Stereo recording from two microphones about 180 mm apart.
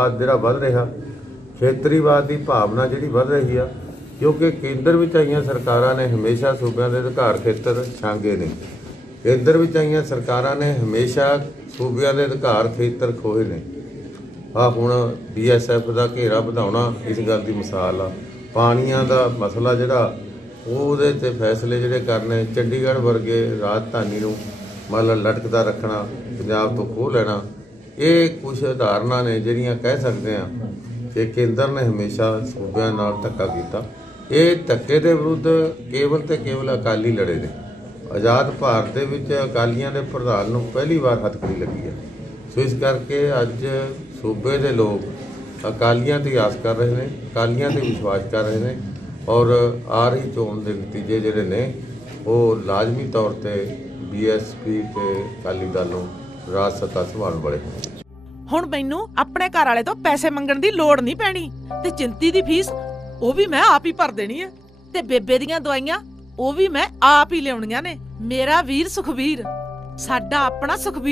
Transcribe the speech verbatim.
ਜਿਹੜਾ ਵੱਧ ਰਿਹਾ ਖੇਤਰੀਵਾਦ ਦੀ ਭਾਵਨਾ ਜਿਹੜੀ ਵੱਧ ਰਹੀ ਆ ਕਿਉਂਕਿ ਕੇਂਦਰ ਵਿੱਚ ਆਈਆਂ ਸਰਕਾਰਾਂ ਨੇ ਹਮੇਸ਼ਾ ਸੂਬਿਆਂ ਦੇ ਅਧਿਕਾਰ ਖੇਤਰ ਛਾਂਗੇ ਨੇ। ਕੇਂਦਰ ਵਿੱਚ ਆਈਆਂ ਸਰਕਾਰਾਂ ਨੇ ਹਮੇਸ਼ਾ ਸੂਬਿਆਂ ਦੇ ਅਧਿਕਾਰ ਖੇਤਰ ਖੋਏ ਨੇ। ਆ ਹੁਣ ਬੀ ਐਸ ਐਫ ਦਾ ਘੇਰਾ ਵਧਾਉਣਾ ਇਸ ਗੱਲ ਦੀ ਮਿਸਾਲ ਆ। ਪਾਣੀਆਂ ਦਾ ਮਸਲਾ ਜਿਹੜਾ ਉਹਦੇ ਤੇ ਫੈਸਲੇ ਜਿਹੜੇ ਕਰਨੇ, ਚੰਡੀਗੜ੍ਹ ਵਰਗੇ ਰਾਜਧਾਨੀ ਨੂੰ ਮਤਲਬ ਲਟਕਦਾ ਰੱਖਣਾ, ਪੰਜਾਬ ਤੋਂ ਖੋਹ ਲੈਣਾ, ਇਹ ਕੁਛ ਉਦਾਹਰਨਾਂ ਨੇ ਜਿਹੜੀਆਂ ਕਹਿ ਸਕਦੇ ਹਾਂ ਕਿ ਕੇਂਦਰ ਨੇ ਹਮੇਸ਼ਾ ਸੂਬਿਆਂ ਨਾਲ ਧੱਕਾ ਕੀਤਾ। ਇਹ ਧੱਕੇ ਦੇ ਵਿਰੁੱਧ ਕੇਵਲ ਤੇ ਕੇਵਲ ਅਕਾਲੀ ਲੜੇ ਨੇ। ਆਜ਼ਾਦ ਭਾਰਤ ਦੇ ਵਿੱਚ ਅਕਾਲੀਆਂ ਦੇ ਪ੍ਰਧਾਨ ਨੂੰ ਪਹਿਲੀ ਵਾਰ ਹੱਥਕੜੀ ਲੱਗੀ ਹੈ। ਸੋ ਇਸ ਕਰਕੇ ਅੱਜ ਸੂਬੇ ਦੇ ਲੋਕ ਅਕਾਲੀਆਂ ਤੇ ਆਸ ਕਰ ਰਹੇ ਨੇ, ਅਕਾਲੀਆਂ ਤੇ ਵਿਸ਼ਵਾਸ ਕਰ ਰਹੇ ਨੇ ਔਰ ਆ ਰਹੀ ਚੋਣ ਦੇ ਨਤੀਜੇ ਜਿਹੜੇ ਨੇ ਉਹ ਲਾਜ਼ਮੀ ਤੌਰ ਤੇ ਬੀ ਐਸ ਪੀ ਤੇ ਅਕਾਲੀ ਦਲ ਨੂੰ ਰਾਜ ਸੱਤਾ ਸੰਭਾਲਣ ਵਾਲੇ ਹੁਣ ਮੈਨੂੰ ਆਪਣੇ ਘਰ ਵਾਲੇ ਤੋਂ ਪੈਸੇ ਮੰਗਣ ਦੀ ਲੋੜ ਨਹੀਂ ਪੈਣੀ ਤੇ ਚਿੰਤੀ ਦੀ ਫੀਸ ਉਹ ਵੀ ਮੈਂ ਆਪ ਹੀ ਭਰ ਦੇਣੀ ਹੈ ਤੇ ਬੇਬੇ ਦੀਆਂ ਦਵਾਈਆਂ ਉਹ ਵੀ ਮੈਂ ਆਪ ਹੀ ਲਿਆਉਣੀਆਂ ਨੇ। ਮੇਰਾ ਵੀਰ ਸੁਖਵੀਰ, ਸਾਡਾ ਆਪਣਾ ਸੁਖਵੀਰ।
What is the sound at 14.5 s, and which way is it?
A man's voice, 15° left (ahead or behind).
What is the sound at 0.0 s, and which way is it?
A man's voice, 15° left (ahead or behind).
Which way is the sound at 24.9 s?
15° left (ahead or behind).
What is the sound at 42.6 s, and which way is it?
A man's voice, 10° left (ahead or behind).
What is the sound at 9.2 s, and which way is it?
A man's voice, 15° left (ahead or behind).